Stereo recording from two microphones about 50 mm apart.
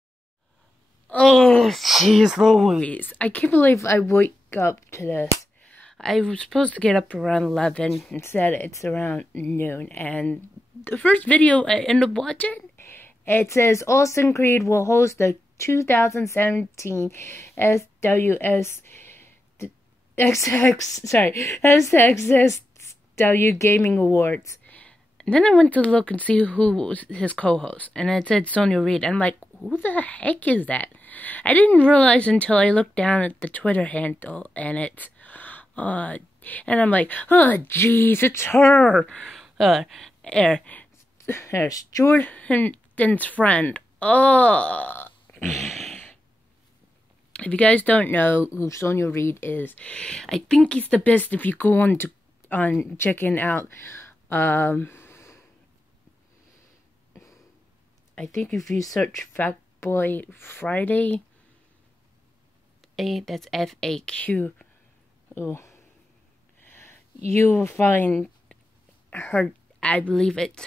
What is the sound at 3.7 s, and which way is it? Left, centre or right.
Speech, left.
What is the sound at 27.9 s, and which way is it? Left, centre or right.
Speech, centre.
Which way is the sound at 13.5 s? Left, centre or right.
Left.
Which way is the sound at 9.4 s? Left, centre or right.
Left.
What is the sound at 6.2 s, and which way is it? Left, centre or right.
Speech, left.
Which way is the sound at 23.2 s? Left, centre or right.
Left.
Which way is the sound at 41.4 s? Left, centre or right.
Left.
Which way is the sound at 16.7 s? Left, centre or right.
Left.